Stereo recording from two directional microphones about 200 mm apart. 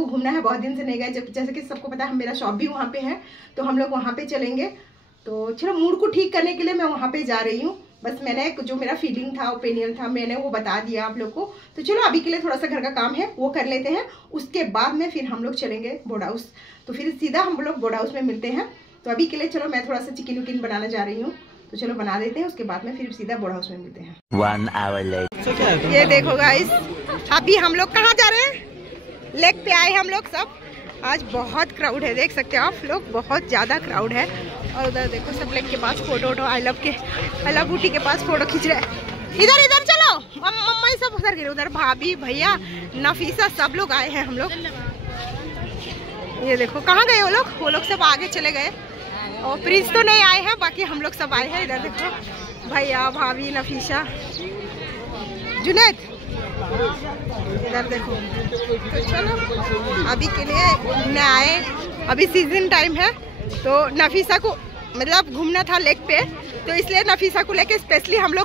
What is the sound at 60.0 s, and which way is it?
Speech, centre (ahead or behind).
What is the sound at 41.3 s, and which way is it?
Speech, 10° left (ahead or behind).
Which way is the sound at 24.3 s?
Centre (ahead or behind).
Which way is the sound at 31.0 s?
10° left (ahead or behind).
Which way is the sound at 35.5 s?
10° left (ahead or behind).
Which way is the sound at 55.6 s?
20° left (ahead or behind).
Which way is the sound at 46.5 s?
5° left (ahead or behind).